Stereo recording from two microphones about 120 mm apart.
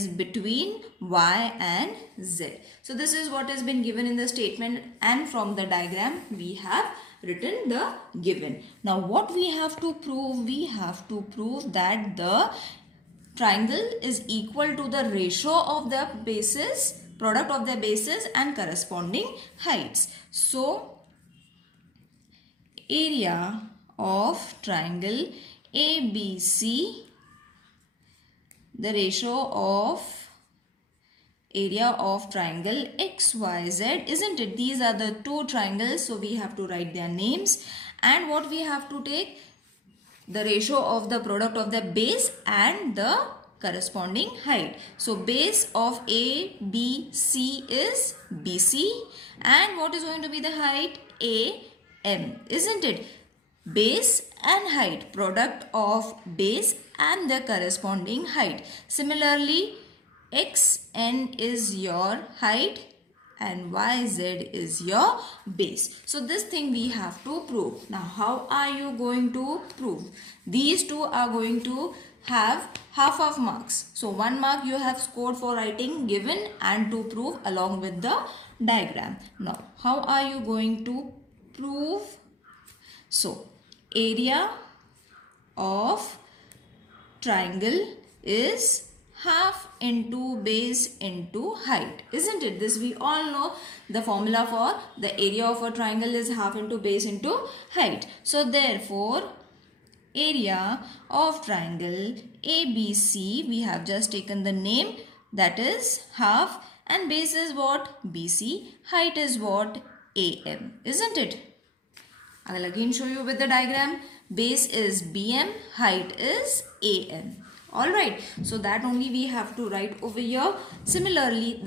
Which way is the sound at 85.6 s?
65° right (ahead or behind).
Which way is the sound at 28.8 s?
55° right (ahead or behind).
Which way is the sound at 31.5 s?
50° right (ahead or behind).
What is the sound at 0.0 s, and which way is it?
A woman's voice, 60° right (ahead or behind).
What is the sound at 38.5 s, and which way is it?
A woman's voice, 35° right (ahead or behind).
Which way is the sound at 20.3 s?
55° right (ahead or behind).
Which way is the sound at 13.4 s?
50° right (ahead or behind).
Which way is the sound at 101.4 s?
65° right (ahead or behind).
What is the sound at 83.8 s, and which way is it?
Speech, 55° right (ahead or behind).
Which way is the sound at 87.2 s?
55° right (ahead or behind).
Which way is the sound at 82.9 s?
60° right (ahead or behind).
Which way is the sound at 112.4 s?
30° right (ahead or behind).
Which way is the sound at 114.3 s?
45° right (ahead or behind).